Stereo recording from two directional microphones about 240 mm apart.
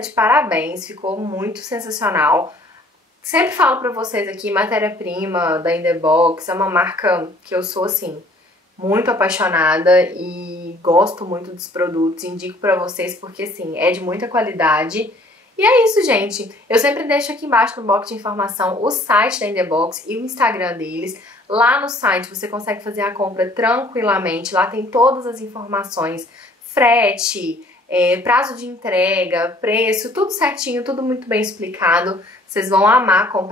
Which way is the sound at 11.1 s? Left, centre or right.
Centre.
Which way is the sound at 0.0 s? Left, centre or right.
Centre.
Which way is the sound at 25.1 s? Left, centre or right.
Centre.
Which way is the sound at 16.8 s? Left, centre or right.
Centre.